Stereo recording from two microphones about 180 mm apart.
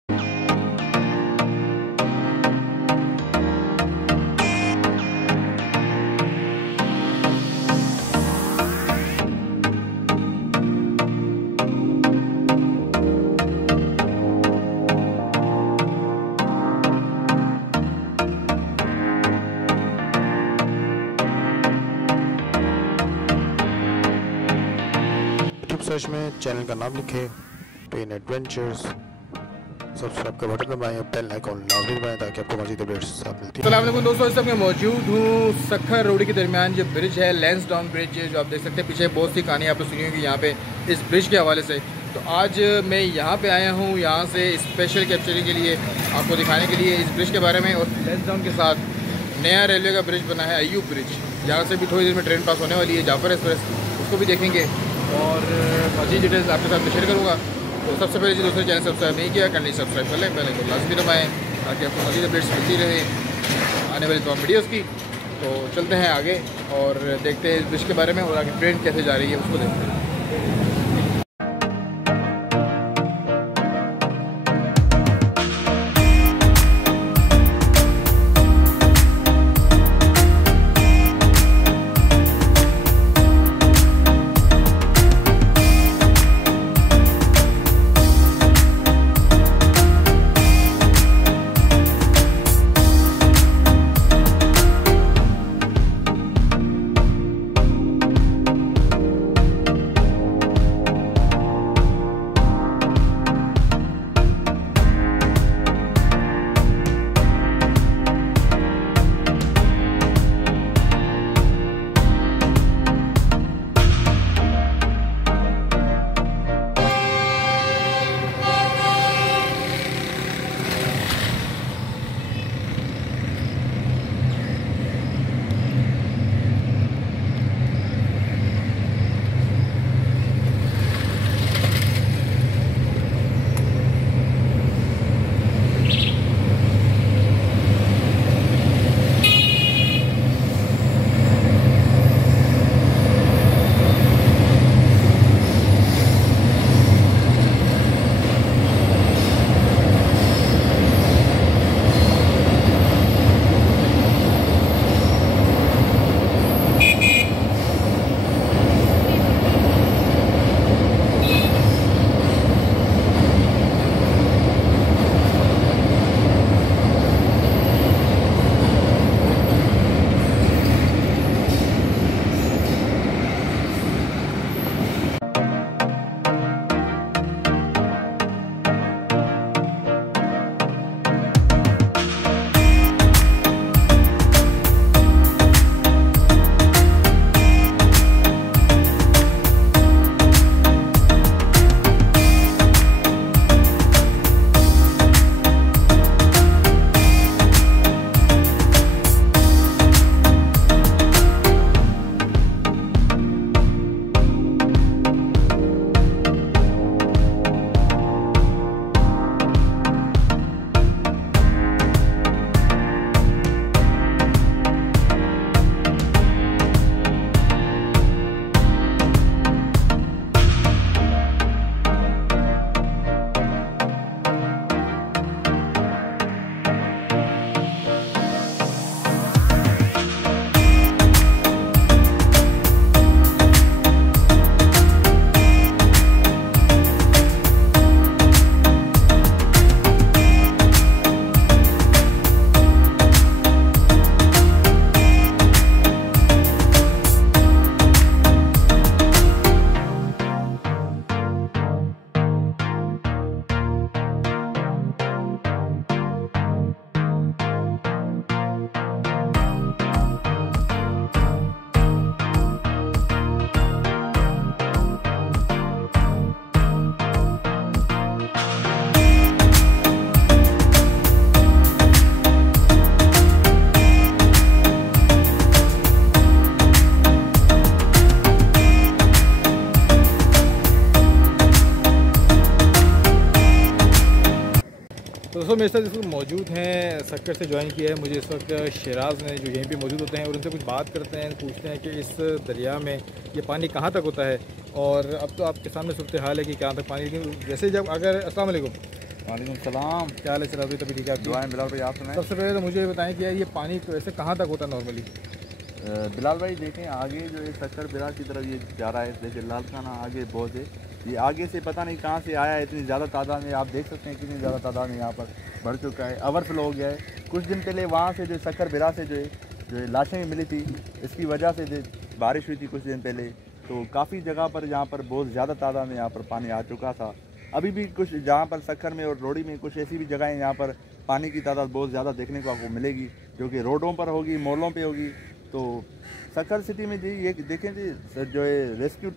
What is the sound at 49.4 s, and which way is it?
Speech, 5° left (ahead or behind).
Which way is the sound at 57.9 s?
5° left (ahead or behind).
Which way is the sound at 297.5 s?
5° right (ahead or behind).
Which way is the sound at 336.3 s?
20° left (ahead or behind).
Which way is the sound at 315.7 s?
15° left (ahead or behind).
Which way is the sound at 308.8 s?
10° left (ahead or behind).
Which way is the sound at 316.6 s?
15° left (ahead or behind).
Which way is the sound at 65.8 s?
5° left (ahead or behind).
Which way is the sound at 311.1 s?
15° left (ahead or behind).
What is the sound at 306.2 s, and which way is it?
Speech, 25° left (ahead or behind).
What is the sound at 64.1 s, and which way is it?
Speech, 5° left (ahead or behind).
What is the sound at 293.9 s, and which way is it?
Speech, 5° right (ahead or behind).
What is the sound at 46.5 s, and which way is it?
Speech, 5° left (ahead or behind).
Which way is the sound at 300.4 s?
60° right (ahead or behind).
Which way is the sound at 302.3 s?
10° right (ahead or behind).